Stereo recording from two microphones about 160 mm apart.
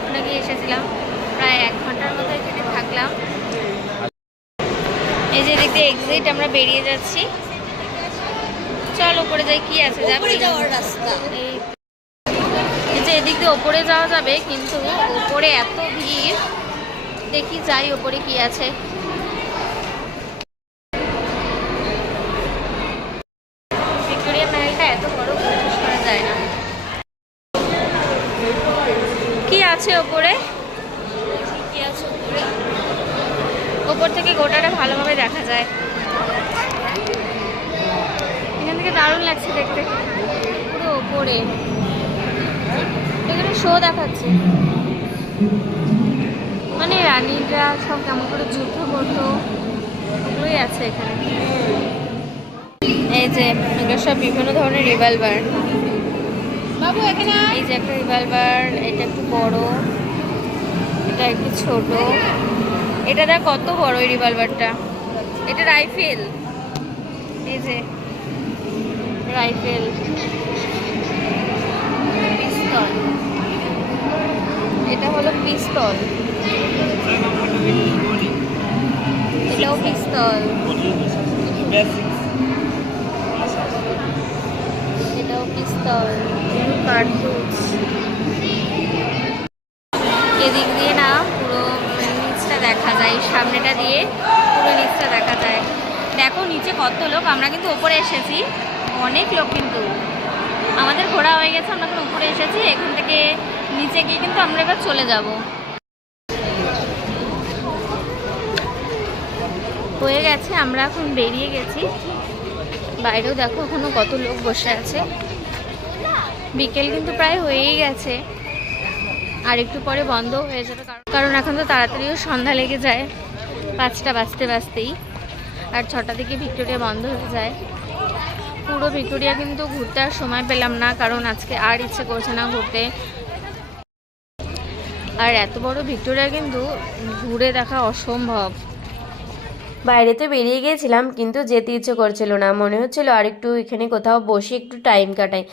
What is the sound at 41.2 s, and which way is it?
Speech, 20° right (ahead or behind).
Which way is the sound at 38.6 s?
10° right (ahead or behind).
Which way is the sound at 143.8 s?
30° left (ahead or behind).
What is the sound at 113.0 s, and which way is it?
A woman's voice, 15° right (ahead or behind).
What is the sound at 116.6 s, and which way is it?
A woman's voice, 15° right (ahead or behind).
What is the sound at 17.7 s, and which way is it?
Speech, 10° right (ahead or behind).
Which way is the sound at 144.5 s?
5° left (ahead or behind).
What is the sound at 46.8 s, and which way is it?
Speech, 10° right (ahead or behind).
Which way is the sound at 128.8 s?
15° right (ahead or behind).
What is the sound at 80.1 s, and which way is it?
A woman's voice, 25° right (ahead or behind).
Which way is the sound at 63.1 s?
5° right (ahead or behind).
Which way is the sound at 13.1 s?
10° right (ahead or behind).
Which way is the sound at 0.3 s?
5° right (ahead or behind).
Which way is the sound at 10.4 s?
55° right (ahead or behind).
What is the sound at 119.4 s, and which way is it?
A woman's voice, 15° right (ahead or behind).